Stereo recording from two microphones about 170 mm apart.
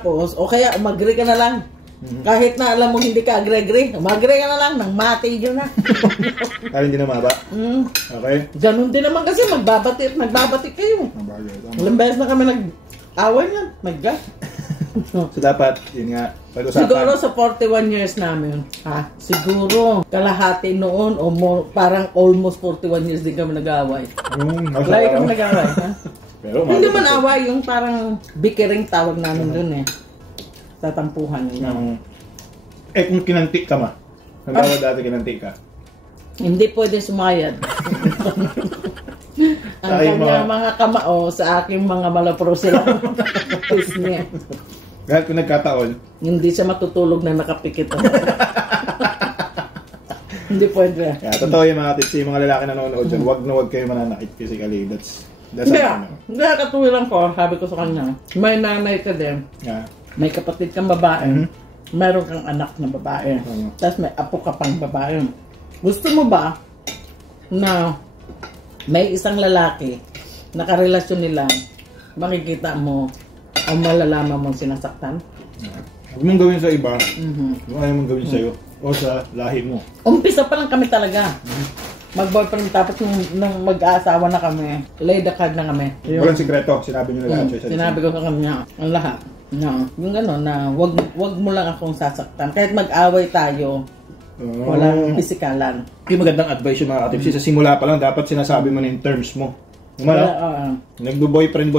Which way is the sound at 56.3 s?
20° right (ahead or behind).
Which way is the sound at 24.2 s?
Centre (ahead or behind).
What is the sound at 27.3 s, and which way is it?
A woman's voice, 20° right (ahead or behind).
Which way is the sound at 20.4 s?
20° right (ahead or behind).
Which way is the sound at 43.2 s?
Centre (ahead or behind).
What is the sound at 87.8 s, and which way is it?
Speech, 20° right (ahead or behind).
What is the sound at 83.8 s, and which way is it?
Speech, 20° right (ahead or behind).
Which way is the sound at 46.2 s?
20° right (ahead or behind).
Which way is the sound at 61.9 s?
15° right (ahead or behind).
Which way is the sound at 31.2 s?
Centre (ahead or behind).